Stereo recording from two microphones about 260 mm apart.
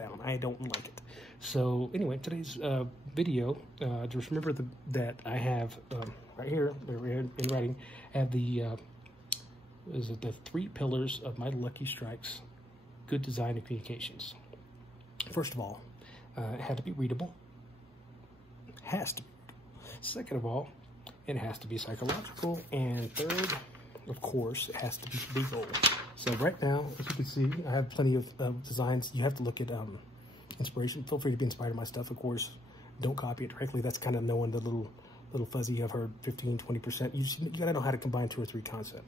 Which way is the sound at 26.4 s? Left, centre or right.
Centre.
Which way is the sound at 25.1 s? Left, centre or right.
Centre.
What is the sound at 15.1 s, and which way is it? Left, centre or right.
Speech, centre.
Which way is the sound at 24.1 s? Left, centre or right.
Centre.